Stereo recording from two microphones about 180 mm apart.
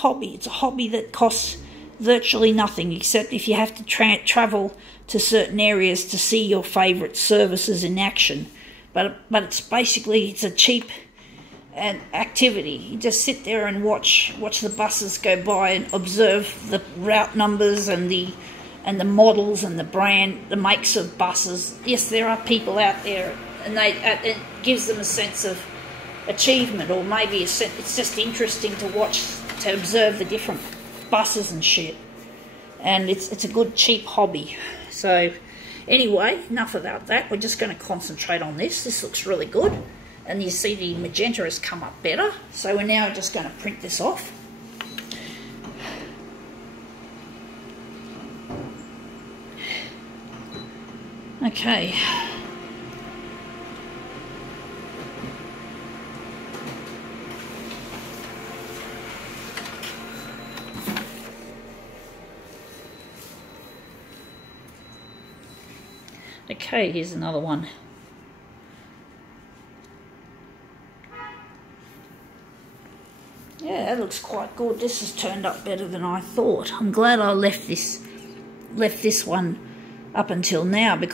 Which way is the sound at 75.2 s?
5° right (ahead or behind).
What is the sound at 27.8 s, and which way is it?
Speech, 55° right (ahead or behind).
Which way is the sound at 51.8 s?
50° right (ahead or behind).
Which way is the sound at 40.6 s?
10° right (ahead or behind).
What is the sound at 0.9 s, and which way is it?
A woman's voice, 10° right (ahead or behind).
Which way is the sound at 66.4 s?
Centre (ahead or behind).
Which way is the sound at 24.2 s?
55° right (ahead or behind).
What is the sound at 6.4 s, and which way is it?
A woman's voice, 10° right (ahead or behind).